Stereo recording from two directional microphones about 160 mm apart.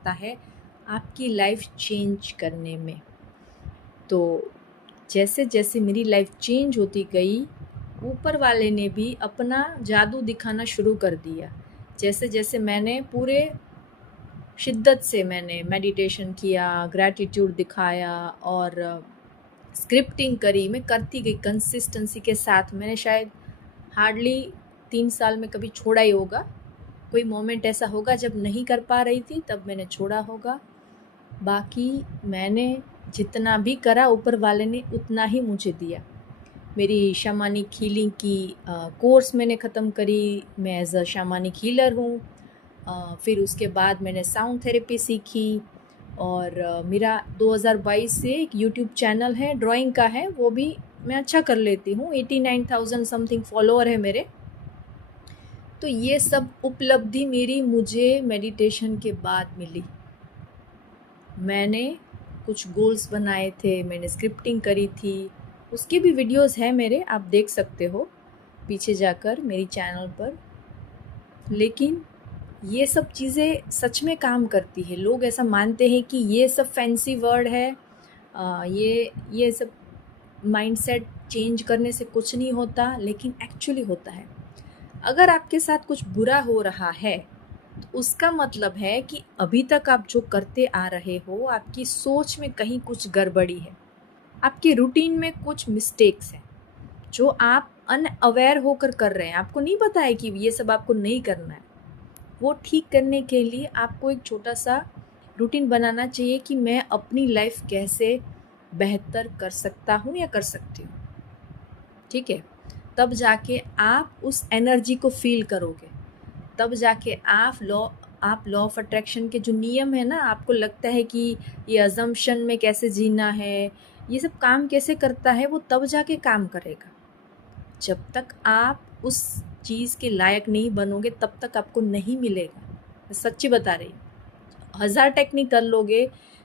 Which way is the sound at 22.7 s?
65° left (ahead or behind).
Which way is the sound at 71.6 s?
65° left (ahead or behind).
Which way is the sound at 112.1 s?
75° left (ahead or behind).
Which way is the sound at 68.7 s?
60° left (ahead or behind).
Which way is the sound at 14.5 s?
60° left (ahead or behind).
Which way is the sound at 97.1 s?
65° left (ahead or behind).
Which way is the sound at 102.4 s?
70° left (ahead or behind).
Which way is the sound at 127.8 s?
65° left (ahead or behind).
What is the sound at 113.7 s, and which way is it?
A woman's voice, 65° left (ahead or behind).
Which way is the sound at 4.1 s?
60° left (ahead or behind).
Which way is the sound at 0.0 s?
70° left (ahead or behind).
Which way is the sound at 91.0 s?
70° left (ahead or behind).